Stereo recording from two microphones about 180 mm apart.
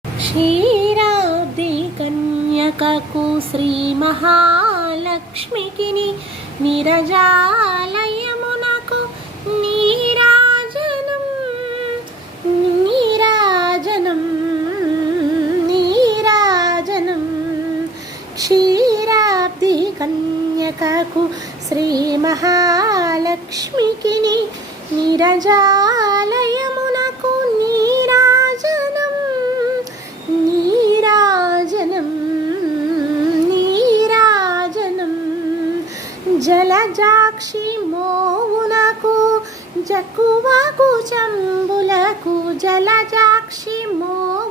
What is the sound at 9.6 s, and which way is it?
Music, 30° right (ahead or behind).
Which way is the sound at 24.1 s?
20° right (ahead or behind).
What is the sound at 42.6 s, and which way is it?
Child singing, 20° right (ahead or behind).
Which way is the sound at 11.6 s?
30° right (ahead or behind).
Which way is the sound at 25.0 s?
25° right (ahead or behind).